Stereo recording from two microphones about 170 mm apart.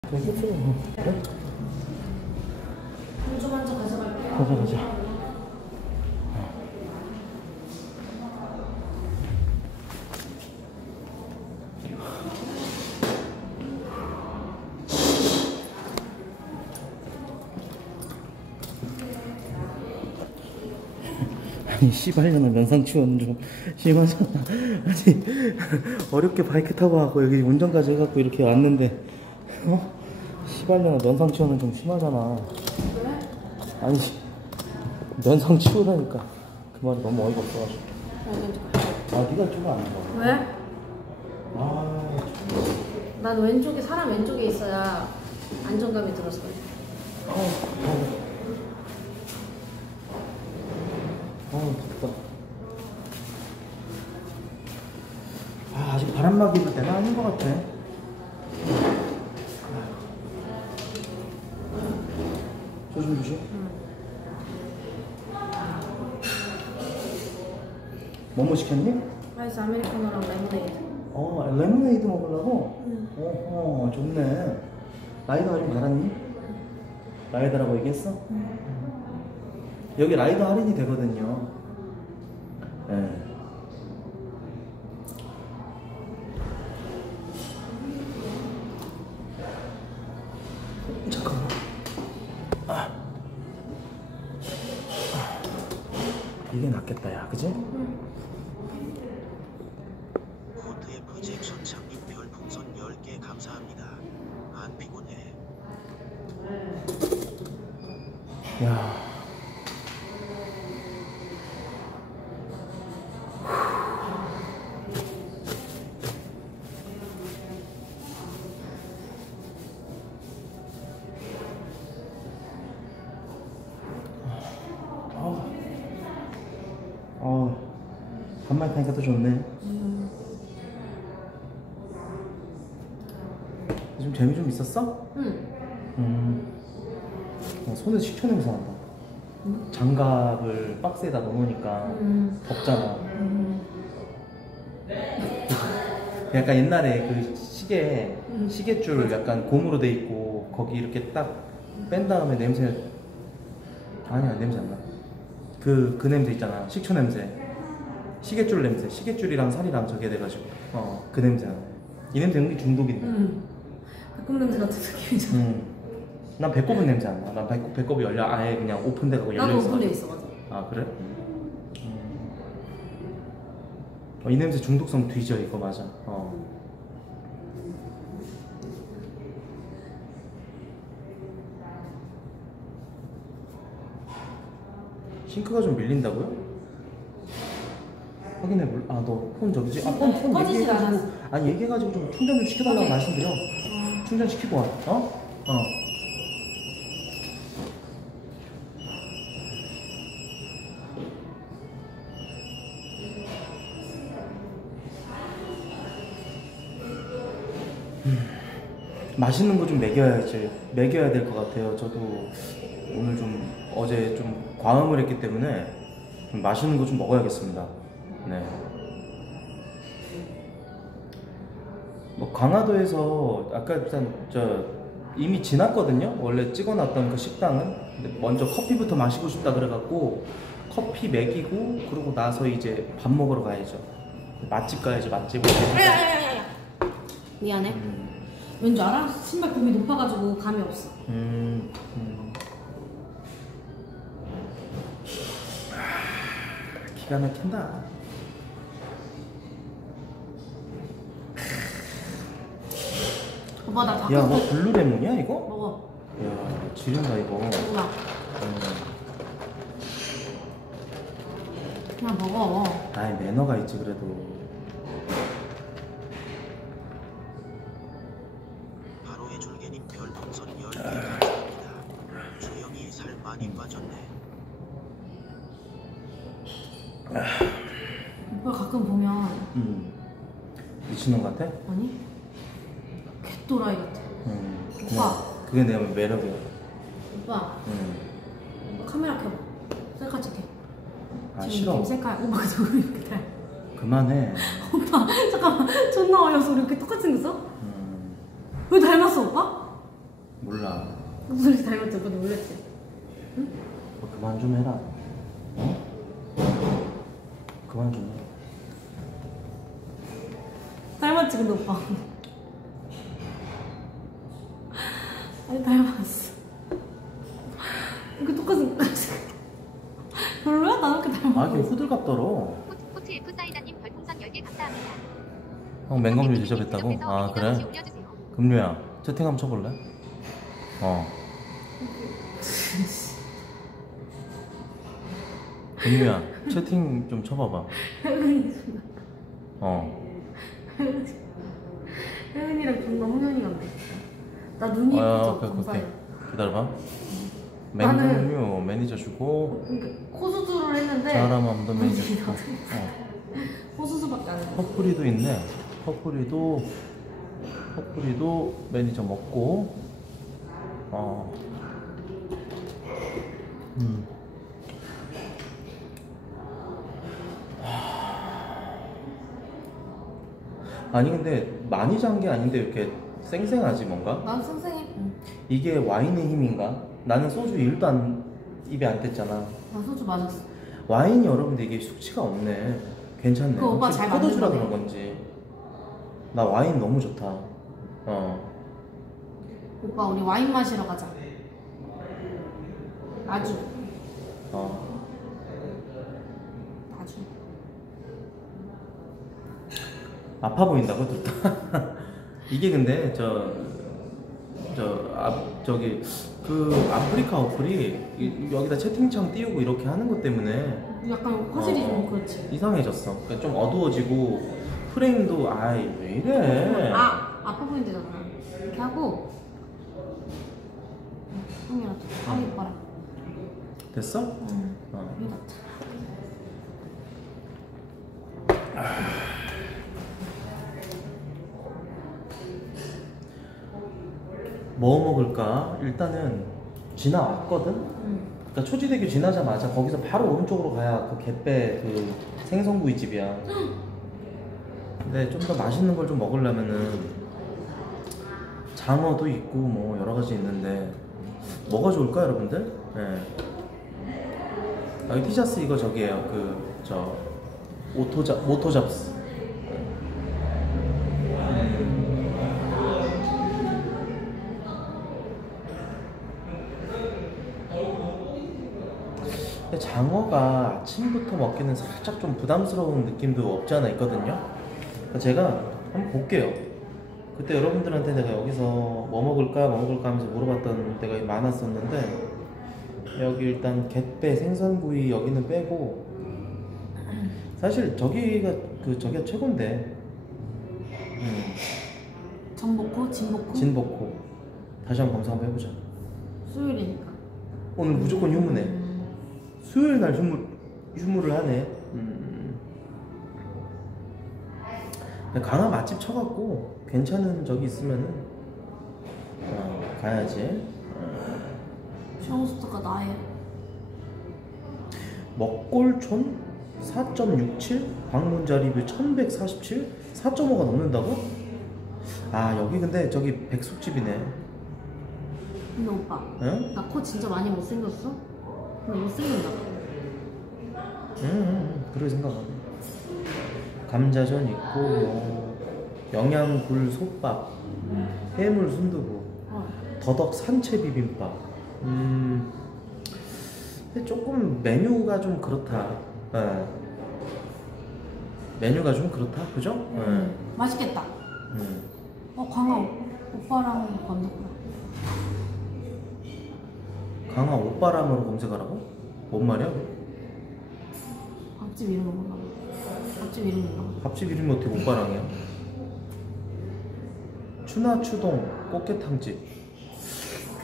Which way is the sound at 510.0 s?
Centre (ahead or behind).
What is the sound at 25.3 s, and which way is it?
Speech, 20° right (ahead or behind).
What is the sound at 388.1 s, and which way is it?
A man's voice, 5° left (ahead or behind).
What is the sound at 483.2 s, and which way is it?
Speech, 5° left (ahead or behind).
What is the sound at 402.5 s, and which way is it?
A man's voice, centre (ahead or behind).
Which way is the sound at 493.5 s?
5° left (ahead or behind).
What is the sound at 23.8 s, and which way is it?
Speech, 55° right (ahead or behind).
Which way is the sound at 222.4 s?
Centre (ahead or behind).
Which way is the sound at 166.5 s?
5° left (ahead or behind).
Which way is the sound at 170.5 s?
5° left (ahead or behind).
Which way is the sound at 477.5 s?
5° left (ahead or behind).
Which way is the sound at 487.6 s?
5° left (ahead or behind).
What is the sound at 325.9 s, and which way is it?
A man's voice, centre (ahead or behind).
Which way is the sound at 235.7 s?
45° right (ahead or behind).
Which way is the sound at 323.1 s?
Centre (ahead or behind).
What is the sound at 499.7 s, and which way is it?
A man's voice, 5° left (ahead or behind).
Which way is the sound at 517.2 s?
Centre (ahead or behind).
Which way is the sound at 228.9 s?
Centre (ahead or behind).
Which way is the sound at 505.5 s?
Centre (ahead or behind).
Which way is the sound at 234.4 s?
5° left (ahead or behind).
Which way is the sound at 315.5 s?
20° right (ahead or behind).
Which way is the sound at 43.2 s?
15° right (ahead or behind).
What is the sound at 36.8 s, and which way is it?
Speech, 25° right (ahead or behind).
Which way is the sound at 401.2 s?
Centre (ahead or behind).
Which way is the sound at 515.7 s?
Centre (ahead or behind).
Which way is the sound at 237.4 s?
35° right (ahead or behind).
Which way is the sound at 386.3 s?
5° left (ahead or behind).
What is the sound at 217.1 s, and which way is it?
Speech, 5° left (ahead or behind).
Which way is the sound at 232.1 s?
Centre (ahead or behind).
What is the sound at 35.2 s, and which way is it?
Speech, 25° right (ahead or behind).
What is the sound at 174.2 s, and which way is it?
A man's voice, 5° left (ahead or behind).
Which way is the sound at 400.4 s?
Centre (ahead or behind).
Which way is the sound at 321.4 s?
Centre (ahead or behind).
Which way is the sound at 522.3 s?
5° left (ahead or behind).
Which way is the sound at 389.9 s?
20° right (ahead or behind).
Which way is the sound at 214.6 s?
Centre (ahead or behind).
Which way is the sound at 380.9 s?
Centre (ahead or behind).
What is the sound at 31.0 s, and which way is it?
Speech, 45° right (ahead or behind).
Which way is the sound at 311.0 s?
20° right (ahead or behind).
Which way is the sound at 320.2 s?
20° right (ahead or behind).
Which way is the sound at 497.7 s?
5° left (ahead or behind).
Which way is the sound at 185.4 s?
5° left (ahead or behind).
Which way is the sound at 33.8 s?
20° right (ahead or behind).